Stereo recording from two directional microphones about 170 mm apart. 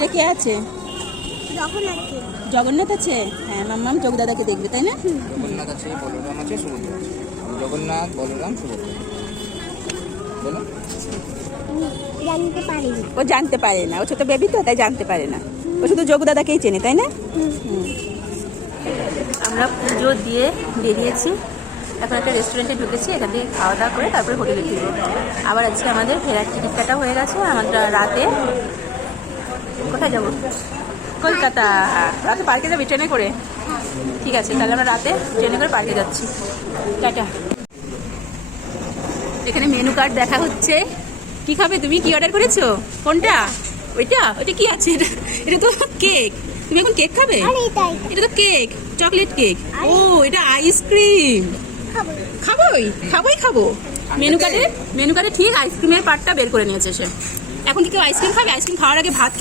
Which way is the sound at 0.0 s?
25° right (ahead or behind).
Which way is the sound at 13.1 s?
10° right (ahead or behind).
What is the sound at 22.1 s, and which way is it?
A woman's voice, 20° right (ahead or behind).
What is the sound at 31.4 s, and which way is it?
A woman's voice, 20° right (ahead or behind).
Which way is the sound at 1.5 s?
10° right (ahead or behind).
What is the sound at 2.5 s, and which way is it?
Speech, 30° right (ahead or behind).